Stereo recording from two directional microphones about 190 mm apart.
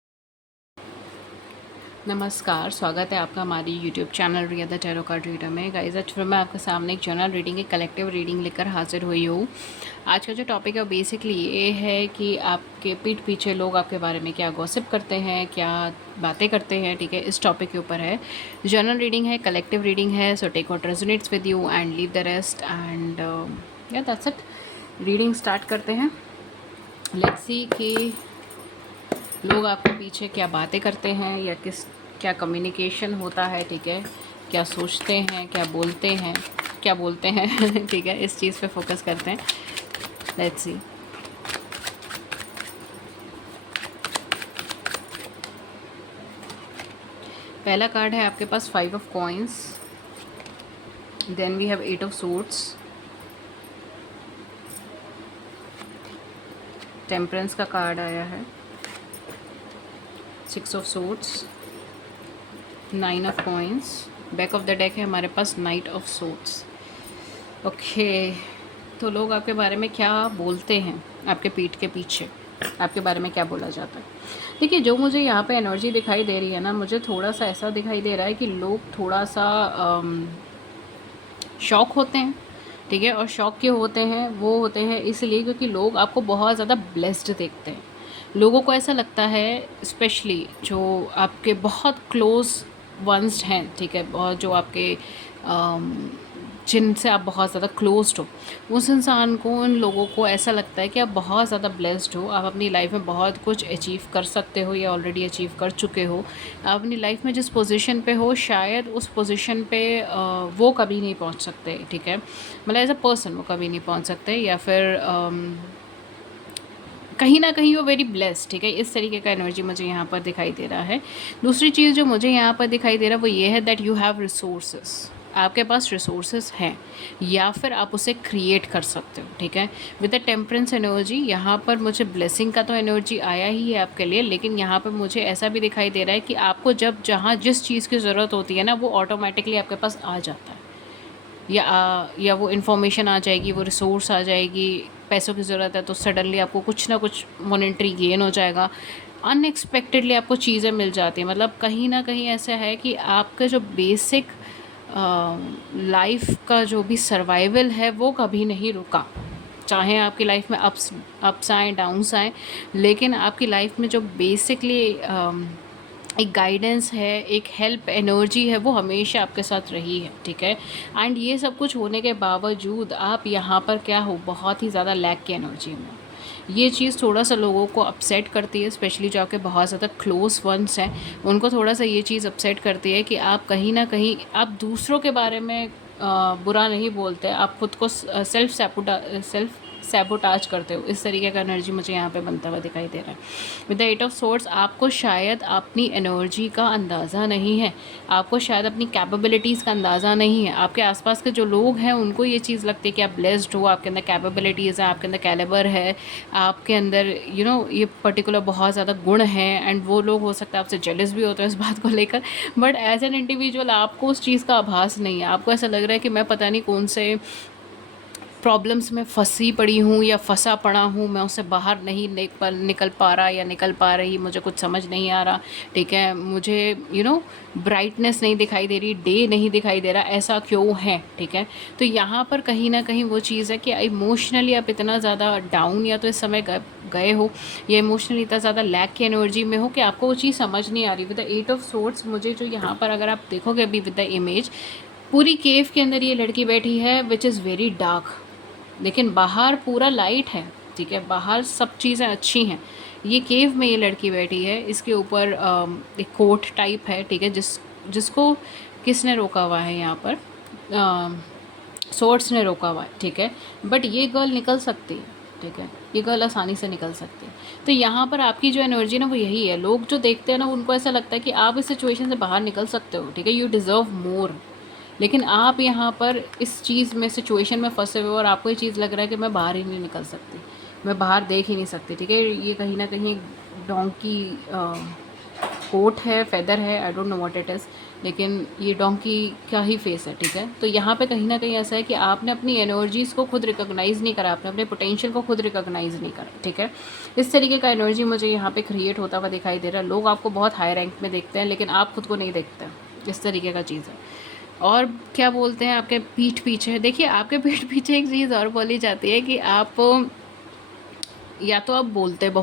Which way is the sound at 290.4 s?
20° left (ahead or behind).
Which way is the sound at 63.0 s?
35° left (ahead or behind).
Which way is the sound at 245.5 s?
30° left (ahead or behind).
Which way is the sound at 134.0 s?
35° left (ahead or behind).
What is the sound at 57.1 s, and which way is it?
Speech, 10° left (ahead or behind).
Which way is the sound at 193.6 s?
35° left (ahead or behind).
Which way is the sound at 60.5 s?
30° left (ahead or behind).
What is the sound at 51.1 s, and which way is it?
Speech, 15° left (ahead or behind).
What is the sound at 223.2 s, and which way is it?
A woman's voice, 45° left (ahead or behind).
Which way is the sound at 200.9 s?
35° left (ahead or behind).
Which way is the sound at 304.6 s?
45° left (ahead or behind).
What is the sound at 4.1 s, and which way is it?
Speech, 45° left (ahead or behind).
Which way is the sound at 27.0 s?
20° left (ahead or behind).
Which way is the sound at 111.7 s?
35° left (ahead or behind).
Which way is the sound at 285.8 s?
15° left (ahead or behind).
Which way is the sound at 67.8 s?
35° left (ahead or behind).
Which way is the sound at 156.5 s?
40° left (ahead or behind).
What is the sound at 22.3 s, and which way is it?
Music, 45° left (ahead or behind).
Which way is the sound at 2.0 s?
20° left (ahead or behind).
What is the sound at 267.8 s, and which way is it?
A woman's voice, 30° left (ahead or behind).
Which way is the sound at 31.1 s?
15° left (ahead or behind).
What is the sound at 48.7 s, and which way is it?
Speech, 15° left (ahead or behind).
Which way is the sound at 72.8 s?
20° left (ahead or behind).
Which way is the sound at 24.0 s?
20° left (ahead or behind).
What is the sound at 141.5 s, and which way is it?
Speech, 40° left (ahead or behind).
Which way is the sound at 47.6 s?
35° left (ahead or behind).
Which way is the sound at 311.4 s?
45° left (ahead or behind).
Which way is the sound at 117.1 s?
35° left (ahead or behind).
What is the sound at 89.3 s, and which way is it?
Speech, 30° left (ahead or behind).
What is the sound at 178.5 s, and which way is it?
Speech, 40° left (ahead or behind).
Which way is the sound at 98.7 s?
40° left (ahead or behind).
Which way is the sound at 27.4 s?
25° left (ahead or behind).